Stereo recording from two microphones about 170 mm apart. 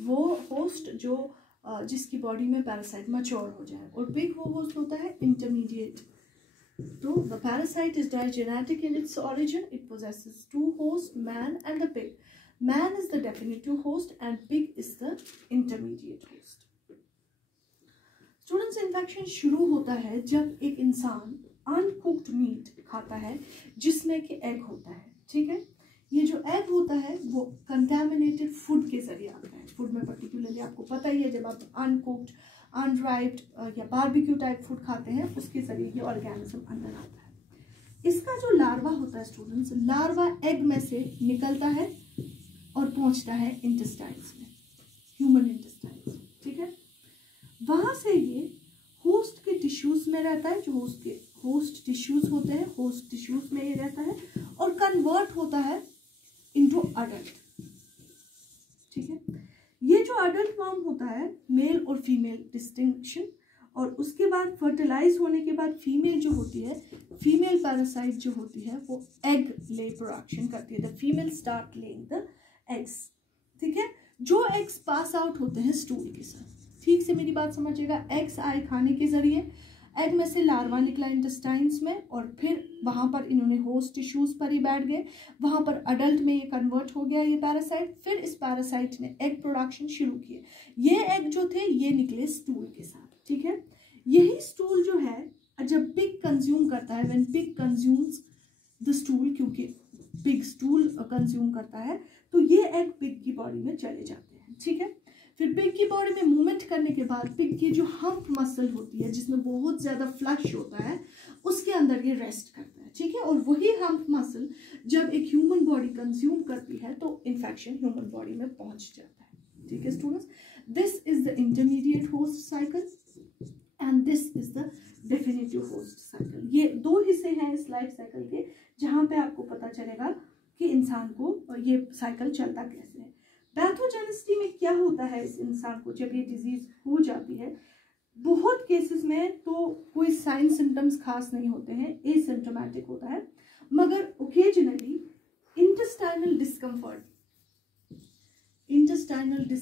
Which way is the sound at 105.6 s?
25° right (ahead or behind).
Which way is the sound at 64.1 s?
20° right (ahead or behind).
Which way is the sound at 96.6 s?
35° right (ahead or behind).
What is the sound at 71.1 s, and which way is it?
Speech, 35° right (ahead or behind).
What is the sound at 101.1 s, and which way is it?
Speech, 30° right (ahead or behind).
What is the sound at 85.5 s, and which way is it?
A woman's voice, 30° right (ahead or behind).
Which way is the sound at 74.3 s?
40° right (ahead or behind).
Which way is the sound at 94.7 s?
20° right (ahead or behind).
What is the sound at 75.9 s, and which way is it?
A woman's voice, 25° right (ahead or behind).